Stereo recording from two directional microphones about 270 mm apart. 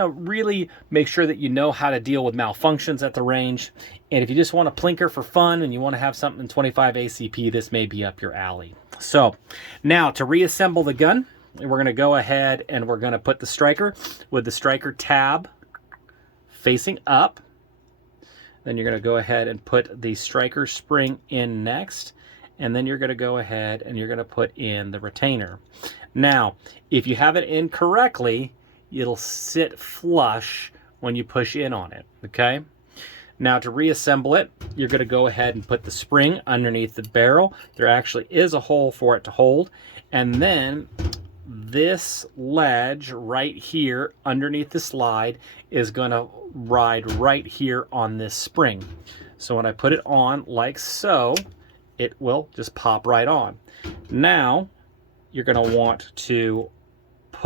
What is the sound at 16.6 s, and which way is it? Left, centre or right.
Speech, centre.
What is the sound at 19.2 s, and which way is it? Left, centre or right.
Speech, centre.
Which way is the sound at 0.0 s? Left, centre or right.
Centre.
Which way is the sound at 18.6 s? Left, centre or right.
Centre.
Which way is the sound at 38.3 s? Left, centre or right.
Centre.